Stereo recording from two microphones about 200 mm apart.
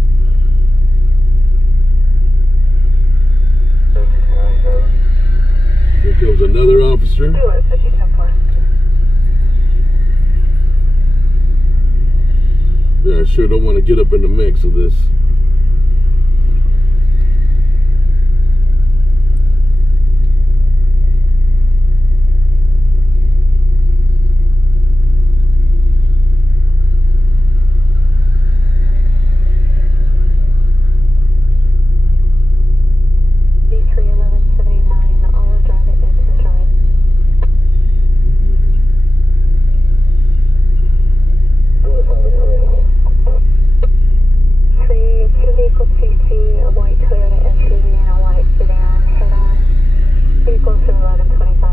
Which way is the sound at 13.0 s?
25° left (ahead or behind).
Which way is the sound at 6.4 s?
25° left (ahead or behind).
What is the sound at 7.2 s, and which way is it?
Speech, 25° left (ahead or behind).